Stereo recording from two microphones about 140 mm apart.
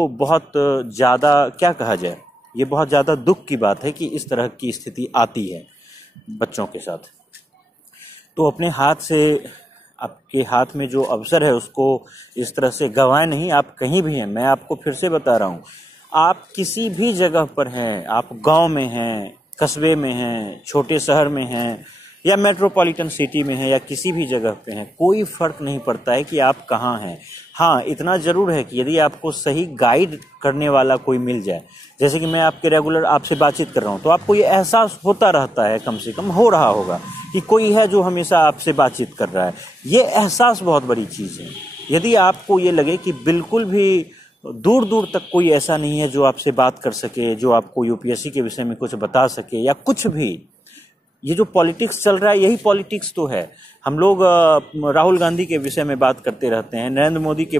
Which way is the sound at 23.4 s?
30° right (ahead or behind).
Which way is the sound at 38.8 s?
20° left (ahead or behind).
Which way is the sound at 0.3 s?
20° left (ahead or behind).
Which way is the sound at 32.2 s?
25° left (ahead or behind).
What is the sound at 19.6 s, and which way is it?
Speech, 25° left (ahead or behind).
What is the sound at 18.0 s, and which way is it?
Speech, 25° left (ahead or behind).